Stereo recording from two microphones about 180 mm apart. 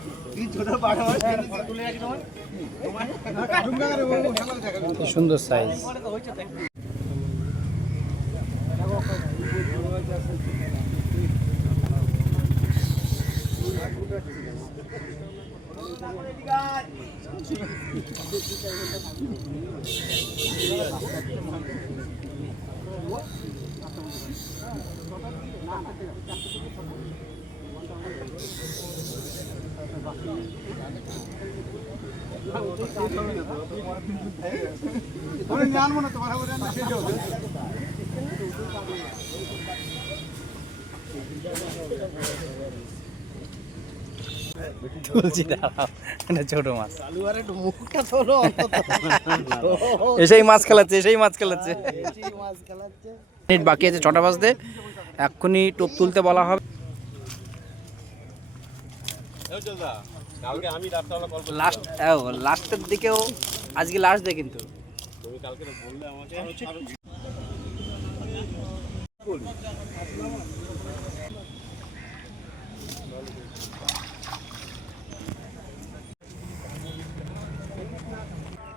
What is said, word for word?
সুন্দর সাইজ। তুলছি দাঁড়াও, ছোট মাছ এসেই মাছ খেলাচ্ছে, এসেই মাছ খেলাচ্ছে। মিনিট বাকি আছে ছটা বাজতে, এক্ষুনি টোপ তুলতে বলা হবে। লাস্ট লাস্টের দিকেও আজকে লাস্ট ডে, কিন্তু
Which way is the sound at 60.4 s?
10° left (ahead or behind).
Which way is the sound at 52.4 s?
35° right (ahead or behind).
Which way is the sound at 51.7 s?
15° left (ahead or behind).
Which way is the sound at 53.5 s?
10° right (ahead or behind).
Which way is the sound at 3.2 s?
5° left (ahead or behind).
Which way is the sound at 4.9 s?
25° right (ahead or behind).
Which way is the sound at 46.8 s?
30° right (ahead or behind).